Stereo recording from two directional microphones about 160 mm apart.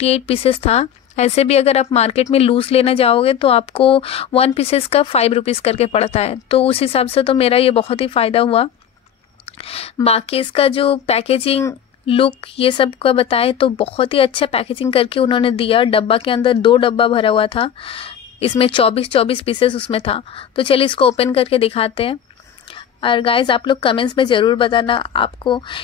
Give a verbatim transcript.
अट्ठासी पीसेस था। ऐसे भी अगर आप मार्केट में लूज लेना जाओगे तो आपको वन पीसेस का फाइव रुपीज़ करके पड़ता है, तो उस हिसाब से तो मेरा ये बहुत ही फ़ायदा हुआ। बाकी इसका जो पैकेजिंग लुक ये सब का बताए तो बहुत ही अच्छा पैकेजिंग करके उन्होंने दिया। डब्बा के अंदर दो डब्बा भरा हुआ था, इसमें चौबीस चौबीस पीसेस उसमें था। तो चलिए इसको ओपन करके दिखाते हैं। और गाइस आप लोग कमेंट्स में ज़रूर बताना आपको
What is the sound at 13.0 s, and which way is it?
A woman's voice, 35° left (ahead or behind).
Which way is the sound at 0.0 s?
40° left (ahead or behind).